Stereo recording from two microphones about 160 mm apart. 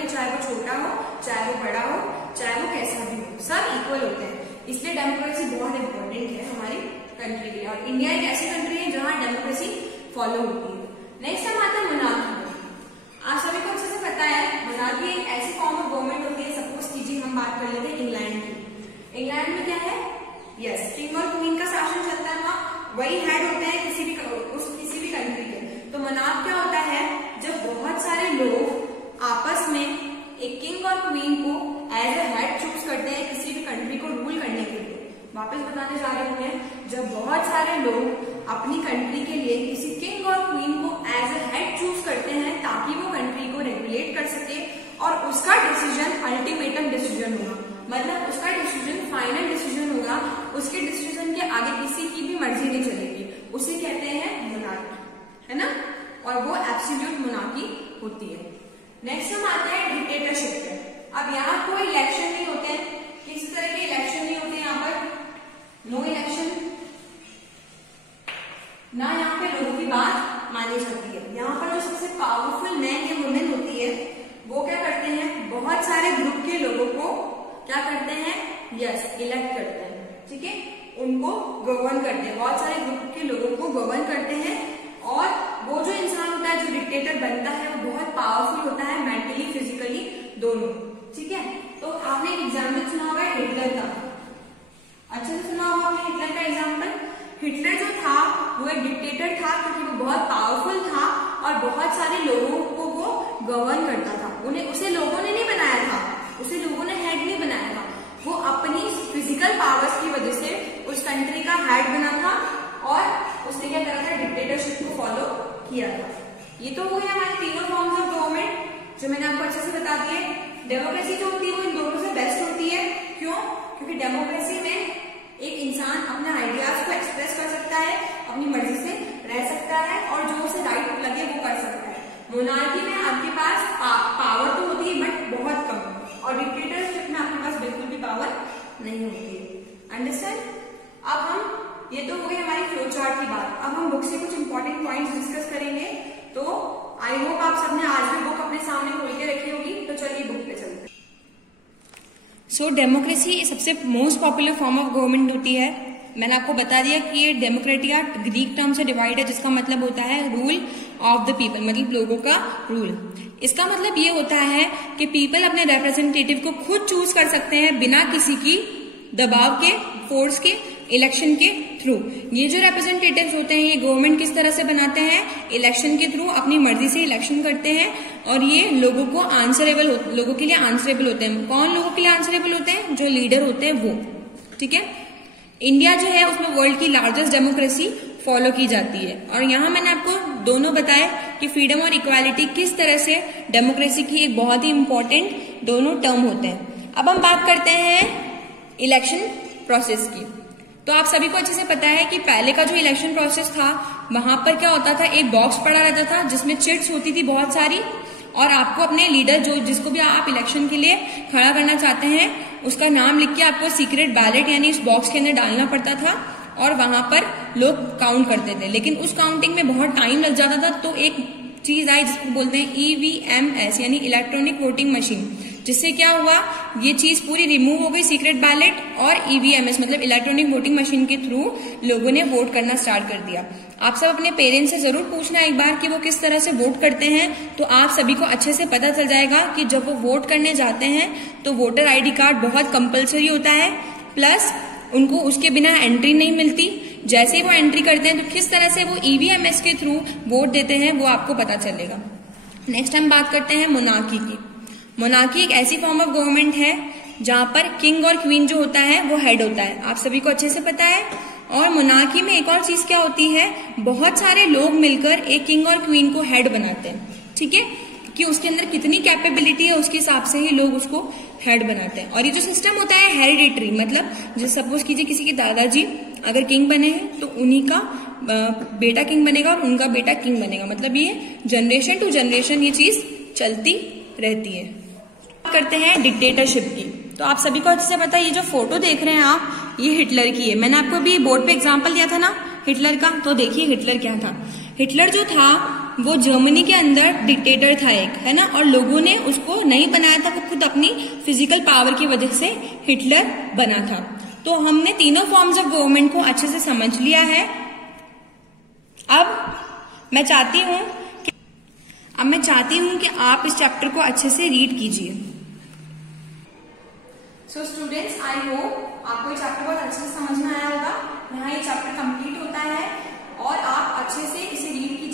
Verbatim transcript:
चाहे वो छोटा हो, चाहे वो बड़ा हो, चाहे वो कैसा भी हो, सब इक्वल होते हैं। इसलिए डेमोक्रेसी बहुत इंपॉर्टेंट है हमारी कंट्री के लिए, और इंडिया एक ऐसी कंट्री है जहाँ डेमोक्रेसी फॉलो होती है। नेक्स्ट हम आते हैं मोनार्की। आप सभी को अच्छे से पता है मोनार्की एक ऐसी फॉर्म ऑफ गवर्नमेंट होती है। सपोज कीजिए हम बात कर लेते हैं इंग्लैंड की। इंग्लैंड में क्या है, यस किंग और क्वीन का शासन चलता है, वहाँ वही हेड होते हैं किसी भी उस किसी भी कंट्री के। तो मोनार्क क्या होता है, जब बहुत सारे लोग आपस में एक किंग और क्वीन को एज ए हेड चूज करते हैं किसी भी कंट्री को रूल करने के लिए। वापस बताने जा रहे हैं, जब बहुत सारे लोग अपनी कंट्री के लिए किसी किंग और क्वीन को एज ए हेड चूज करते हैं ताकि वो कंट्री को रेगुलेट कर सके, और उसका डिसीजन अल्टीमेटम डिसीजन होगा, मतलब उसका डिसीजन फाइनल डिसीजन होगा, उसके डिसीजन के आगे किसी की भी मर्जी नहीं चलेगी, उसे कहते हैं मोनार्क, है ना, और वो एब्सोल्यूट मोनार्की होती है। नेक्स्ट हम आते हैं डिक्टेटरशिप पे। अब यहाँ कोई इलेक्शन नहीं होते हैं, किसी तरह के इलेक्शन नहीं होते यहाँ पर, नो इलेक्शन, ना यहाँ पे लोगों की बात मानी जाती है। यहाँ पर जो सबसे पावरफुल मैन या वुमेन होती है वो क्या करते हैं, बहुत सारे ग्रुप के लोगों को क्या करते हैं, यस इलेक्ट करते हैं, ठीक है, उनको गवर्न करते हैं, बहुत सारे ग्रुप के लोगों को गवर्न करते हैं। और वो जो इंसान होता है जो डिक्टेटर बनता है वो बहुत पावरफुल होता है, मेंटली फिजिकली दोनों, ठीक है। तो आपने एक एग्जाम्पल सुना होगा हिटलर का, अच्छे से सुना होगा आपने हिटलर का एग्जाम्पल। हिटलर जो था वो एक डिक्टेटर था क्योंकि वो बहुत पावरफुल था और बहुत सारे लोगों को वो गवर्न करता था। उन्हें उसे लोगों ने नहीं बनाया था, उसे लोगों ने हेड नहीं बनाया था, वो अपनी फिजिकल पावर्स की वजह से उस कंट्री का हेड बना था और उसने क्या करा था, डिक्टेटरशिप को फॉलो किया था। ये तो हो गया हमारे तीनों फॉर्म्स ऑफ गवर्नमेंट जो मैंने आपको अच्छे से बता दिए। डेमोक्रेसी जो होती है वो इन दोनों से बेस्ट होती है, क्यों, क्योंकि डेमोक्रेसी में एक इंसान अपने आइडियाज को एक्सप्रेस कर सकता है, अपनी मर्जी से रह सकता है और जो उसे राइट लगे वो कर सकता है। मोनार्की में आपके पास पा, पावर तो होती है बट बहुत कम, और डिक्टेटरशिप में आपके पास बिल्कुल भी पावर नहीं होती है। अंडरस्टैंड। अब हम, ये तो हो गई हमारी फ्लो चार्ट की बात, अब हम बुक से कुछ इंपॉर्टेंट पॉइंट्स डिस्कस करेंगे। तो आई होप आप सबने आज भी बुक अपने सामने खोल के रखी होगी, तो चलिए बुक पे चलते हैं। सो डेमोक्रेसी सबसे most popular form of government होती है। मैंने आपको बता दिया कि ये डेमोक्रेटिया ग्रीक टर्म से डिवाइड है, जिसका मतलब होता है रूल ऑफ द पीपल, मतलब लोगों का रूल। इसका मतलब ये होता है कि पीपल अपने रिप्रेजेंटेटिव को खुद चूज कर सकते हैं बिना किसी की दबाव के, फोर्स के, इलेक्शन के थ्रू। ये जो रिप्रेजेंटेटिव्स होते हैं ये गवर्नमेंट किस तरह से बनाते हैं, इलेक्शन के थ्रू अपनी मर्जी से इलेक्शन करते हैं और ये लोगों को आंसरेबल, लोगों के लिए आंसरेबल होते हैं। कौन लोगों के लिए आंसरेबल होते हैं? जो लीडर होते हैं वो। ठीक है, इंडिया जो है उसमें वर्ल्ड की लार्जेस्ट डेमोक्रेसी फॉलो की जाती है। और यहाँ मैंने आपको दोनों बताए कि फ्रीडम और इक्वालिटी किस तरह से डेमोक्रेसी की एक बहुत ही इंपॉर्टेंट दोनों टर्म होते हैं। अब हम बात करते हैं इलेक्शन प्रोसेस की। तो आप सभी को अच्छे से पता है कि पहले का जो इलेक्शन प्रोसेस था वहां पर क्या होता था, एक बॉक्स पड़ा रहता था जिसमें चिट्स होती थी बहुत सारी, और आपको अपने लीडर जो जिसको भी आप इलेक्शन के लिए खड़ा करना चाहते हैं उसका नाम लिख के आपको सीक्रेट बैलेट यानी इस बॉक्स के अंदर डालना पड़ता था और वहां पर लोग काउंट करते थे। लेकिन उस काउंटिंग में बहुत टाइम लग जाता था, तो एक चीज आई जिसको बोलते हैं ईवीएमएस यानी इलेक्ट्रॉनिक वोटिंग मशीन, जिससे क्या हुआ, ये चीज पूरी रिमूव हो गई, सीक्रेट बैलेट और ईवीएमएस मतलब इलेक्ट्रॉनिक वोटिंग मशीन के थ्रू लोगों ने वोट करना स्टार्ट कर दिया। आप सब अपने पेरेंट्स से जरूर पूछना एक बार कि वो किस तरह से वोट करते हैं, तो आप सभी को अच्छे से पता चल जाएगा कि जब वो वोट करने जाते हैं तो वोटर आईडी कार्ड बहुत कंपलसरी होता है, प्लस उनको उसके बिना एंट्री नहीं मिलती। जैसे ही वो एंट्री करते हैं तो किस तरह से वो ईवीएमएस के थ्रू वोट देते हैं वो आपको पता चलेगा। नेक्स्ट हम बात करते हैं मोनार्की की। मोनार्की एक ऐसी फॉर्म ऑफ गवर्नमेंट है जहां पर किंग और क्वीन जो होता है वो हेड होता है, आप सभी को अच्छे से पता है। और मोनार्की में एक और चीज क्या होती है, बहुत सारे लोग मिलकर एक किंग और क्वीन को हेड बनाते हैं। ठीक है, कि उसके अंदर कितनी कैपेबिलिटी है उसके हिसाब से ही लोग उसको हेड बनाते हैं। और ये जो सिस्टम होता है हेरिडिटरी, मतलब जैसे सपोज कीजिए किसी के दादाजी अगर किंग बने हैं तो उन्हीं का बेटा किंग बनेगा और उनका बेटा किंग बनेगा, मतलब ये जनरेशन टू जनरेशन ये चीज चलती रहती है। करते हैं डिक्टेटरशिप की। तो आप सभी को अच्छे से पता है, ये जो फोटो देख रहे हैं आप ये हिटलर की है। मैंने आपको भी बोर्ड पे एग्जांपल दिया था ना हिटलर का, तो देखिए हिटलर क्या था। हिटलर जो था वो जर्मनी के अंदर डिक्टेटर था एक, है ना, और लोगों ने उसको नहीं बनाया था, वो खुद अपनी फिजिकल पावर की वजह से हिटलर बना था। तो हमने तीनों फॉर्म्स ऑफ गवर्नमेंट को अच्छे से समझ लिया है। अब मैं चाहती हूं कि अब मैं चाहती हूं कि आप इस चैप्टर को अच्छे से रीड कीजिए। सो स्टूडेंट्स, आई होप आपको ये चैप्टर बहुत अच्छे से समझ में आया होगा। यहाँ ये चैप्टर कंप्लीट होता है और आप अच्छे से इसे रीड कीजिए।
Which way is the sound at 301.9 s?
50° right (ahead or behind).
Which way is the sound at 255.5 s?
65° right (ahead or behind).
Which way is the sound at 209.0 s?
70° right (ahead or behind).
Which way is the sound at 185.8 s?
70° right (ahead or behind).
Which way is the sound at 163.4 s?
60° right (ahead or behind).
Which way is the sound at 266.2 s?
70° right (ahead or behind).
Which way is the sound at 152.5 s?
55° right (ahead or behind).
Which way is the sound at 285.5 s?
50° right (ahead or behind).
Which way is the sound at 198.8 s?
65° right (ahead or behind).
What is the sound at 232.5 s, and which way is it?
A woman's voice, 70° right (ahead or behind).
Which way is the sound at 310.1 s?
50° right (ahead or behind).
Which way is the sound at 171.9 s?
50° right (ahead or behind).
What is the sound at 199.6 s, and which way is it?
A woman's voice, 80° right.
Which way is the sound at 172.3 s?
65° right (ahead or behind).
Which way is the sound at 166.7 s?
80° right.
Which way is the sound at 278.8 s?
70° right (ahead or behind).